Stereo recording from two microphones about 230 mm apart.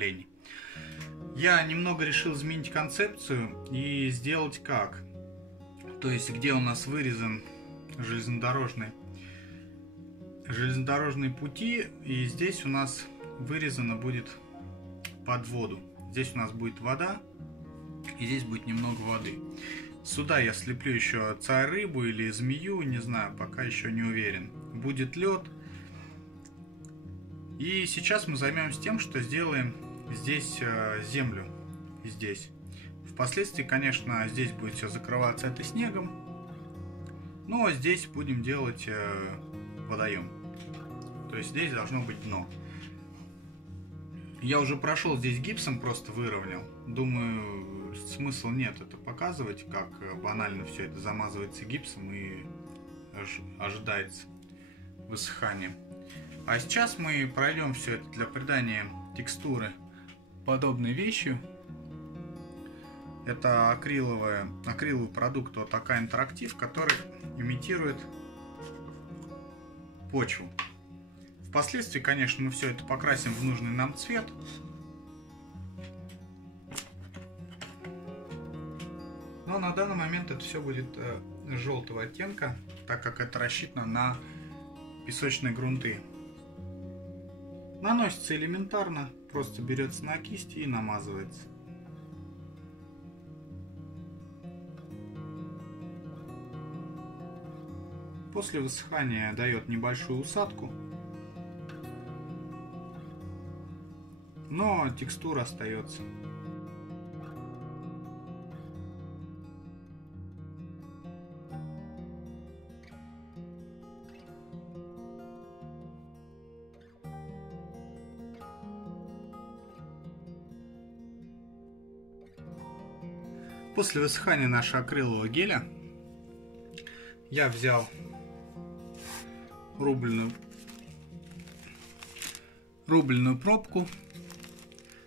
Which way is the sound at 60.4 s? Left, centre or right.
Right.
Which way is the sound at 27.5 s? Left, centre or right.
Right.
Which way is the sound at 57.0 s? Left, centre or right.
Right.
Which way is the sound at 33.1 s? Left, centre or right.
Right.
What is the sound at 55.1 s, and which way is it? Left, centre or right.
Speech, right.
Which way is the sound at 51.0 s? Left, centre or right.
Right.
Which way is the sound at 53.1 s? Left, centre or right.
Right.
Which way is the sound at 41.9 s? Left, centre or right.
Right.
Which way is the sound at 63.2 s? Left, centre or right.
Right.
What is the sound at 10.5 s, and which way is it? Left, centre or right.
Speech, right.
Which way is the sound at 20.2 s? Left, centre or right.
Right.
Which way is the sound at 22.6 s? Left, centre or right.
Right.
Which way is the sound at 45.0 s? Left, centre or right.
Right.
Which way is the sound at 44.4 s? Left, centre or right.
Right.